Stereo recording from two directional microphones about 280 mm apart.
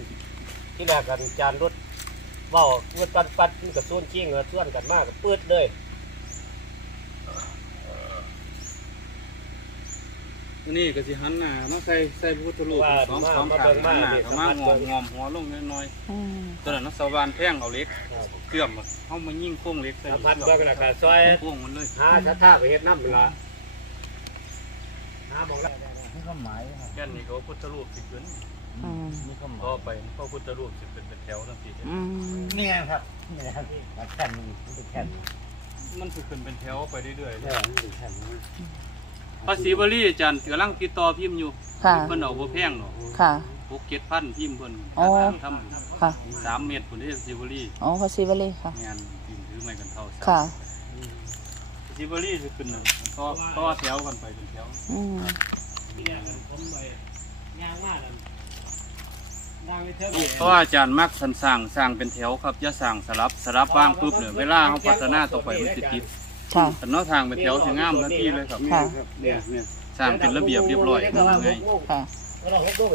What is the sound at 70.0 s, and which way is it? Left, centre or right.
Speech, centre.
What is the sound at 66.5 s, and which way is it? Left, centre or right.
Speech, centre.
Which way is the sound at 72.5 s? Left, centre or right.
Right.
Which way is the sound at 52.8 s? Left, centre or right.
Centre.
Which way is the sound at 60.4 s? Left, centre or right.
Centre.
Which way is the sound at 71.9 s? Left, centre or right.
Centre.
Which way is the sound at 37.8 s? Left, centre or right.
Centre.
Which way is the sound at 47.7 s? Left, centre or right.
Centre.